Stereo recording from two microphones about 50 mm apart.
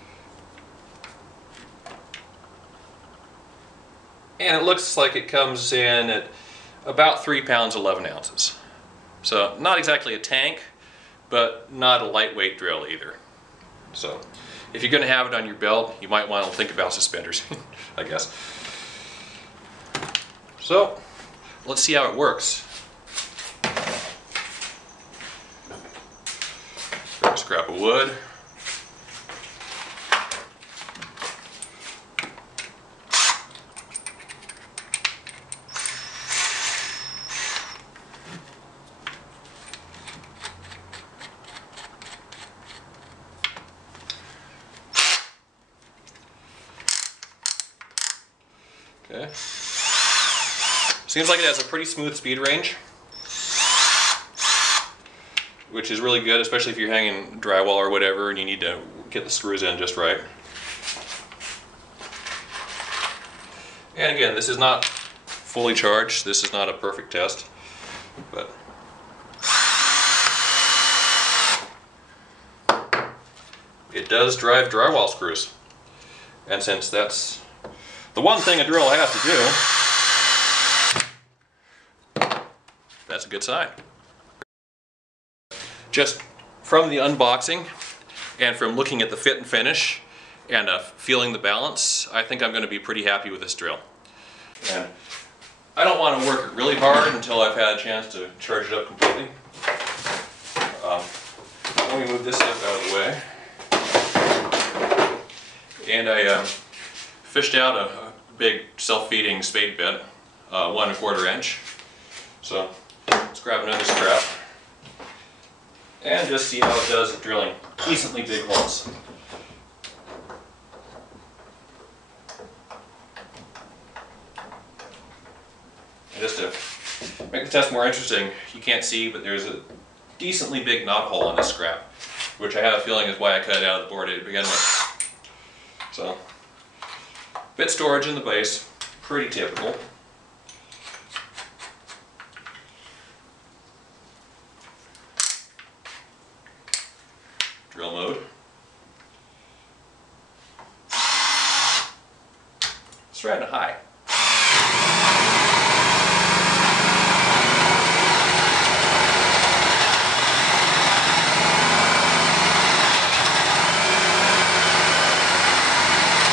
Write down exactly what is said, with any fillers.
And it looks like it comes in at about three pounds, eleven ounces. So not exactly a tank, but not a lightweight drill either. So if you're going to have it on your belt, you might want to think about suspenders, I guess. So let's see how it works. Grab a scrap of wood. Okay. Seems like it has a pretty smooth speed range, which is really good, especially if you're hanging drywall or whatever and you need to get the screws in just right. And again, this is not fully charged. This is not a perfect test, but it does drive drywall screws. And since that's the one thing a drill has to do, that's a good sign. Just from the unboxing and from looking at the fit and finish and uh, feeling the balance, I think I'm going to be pretty happy with this drill. And I don't want to work it really hard until I've had a chance to charge it up completely. Um, let me move this stuff out of the way. And I uh, fished out a, a big self-feeding spade bit, uh, one and a quarter inch. So let's grab another scrap and just see how it does at drilling decently big holes. And just to make the test more interesting, you can't see, but there's a decently big knot hole in this scrap, which I have a feeling is why I cut it out of the board to begin with. So, bit storage in the base, pretty typical. Drill mode. Let's try it high.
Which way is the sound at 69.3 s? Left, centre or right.
Centre.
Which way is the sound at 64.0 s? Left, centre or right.
Centre.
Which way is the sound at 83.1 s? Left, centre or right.
Centre.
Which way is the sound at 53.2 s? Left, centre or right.
Centre.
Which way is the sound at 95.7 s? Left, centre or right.
Centre.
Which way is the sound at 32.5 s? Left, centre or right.
Centre.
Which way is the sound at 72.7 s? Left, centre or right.
Left.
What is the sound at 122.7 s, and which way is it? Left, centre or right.
Tick-tock, centre.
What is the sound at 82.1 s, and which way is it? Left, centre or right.
Wood, left.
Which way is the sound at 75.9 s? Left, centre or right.
Centre.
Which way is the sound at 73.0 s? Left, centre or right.
Centre.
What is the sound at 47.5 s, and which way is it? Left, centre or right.
Coin, centre.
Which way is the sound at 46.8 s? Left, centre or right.
Centre.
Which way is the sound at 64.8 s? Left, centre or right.
Centre.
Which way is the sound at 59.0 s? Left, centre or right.
Centre.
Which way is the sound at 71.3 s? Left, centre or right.
Centre.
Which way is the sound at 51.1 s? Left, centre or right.
Centre.